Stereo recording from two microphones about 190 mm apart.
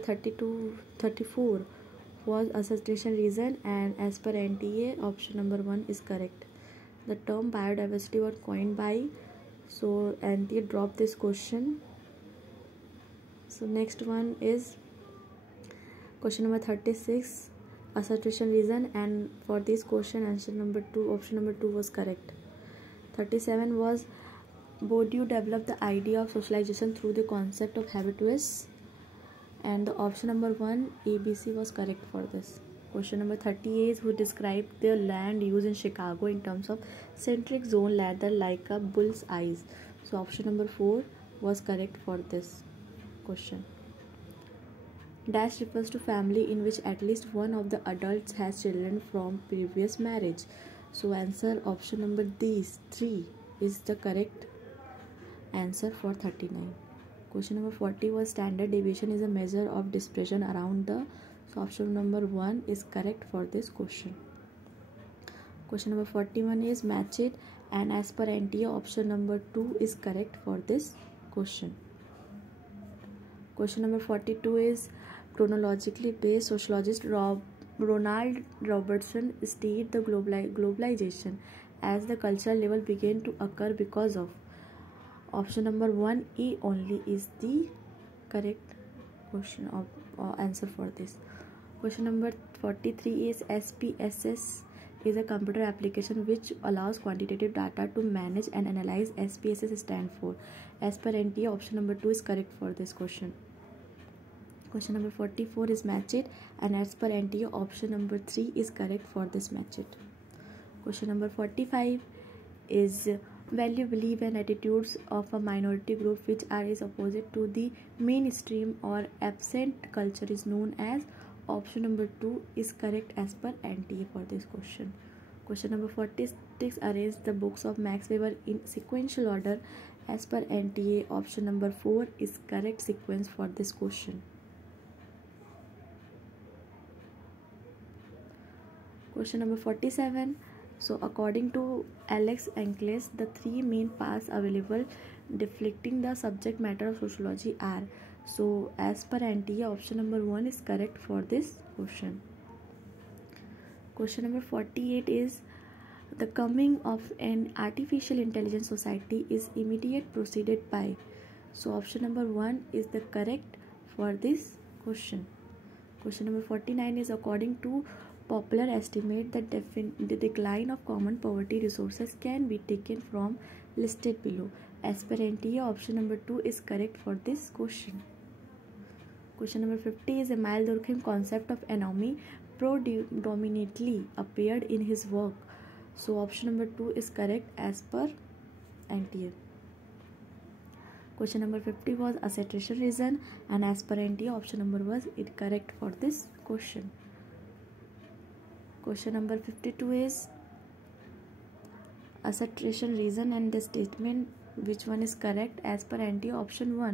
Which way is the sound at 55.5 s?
20° right (ahead or behind).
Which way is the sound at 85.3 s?
10° right (ahead or behind).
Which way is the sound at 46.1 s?
15° right (ahead or behind).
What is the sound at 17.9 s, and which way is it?
Speech, 15° right (ahead or behind).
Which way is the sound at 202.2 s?
15° right (ahead or behind).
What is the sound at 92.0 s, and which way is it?
A woman's voice, 10° right (ahead or behind).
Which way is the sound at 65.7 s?
15° right (ahead or behind).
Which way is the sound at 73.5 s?
15° right (ahead or behind).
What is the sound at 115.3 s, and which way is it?
A woman's voice, 15° right (ahead or behind).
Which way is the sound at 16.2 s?
15° right (ahead or behind).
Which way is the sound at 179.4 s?
10° right (ahead or behind).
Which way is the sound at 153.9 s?
10° right (ahead or behind).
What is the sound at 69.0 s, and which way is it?
A woman's voice, 20° right (ahead or behind).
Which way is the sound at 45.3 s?
15° right (ahead or behind).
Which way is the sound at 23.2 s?
15° right (ahead or behind).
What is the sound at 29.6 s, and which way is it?
A woman's voice, 15° right (ahead or behind).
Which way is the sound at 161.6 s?
10° right (ahead or behind).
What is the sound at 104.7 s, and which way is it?
A woman's voice, 10° right (ahead or behind).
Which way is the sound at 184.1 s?
10° right (ahead or behind).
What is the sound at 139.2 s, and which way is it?
Speech, 10° right (ahead or behind).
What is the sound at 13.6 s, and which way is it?
Speech, 10° right (ahead or behind).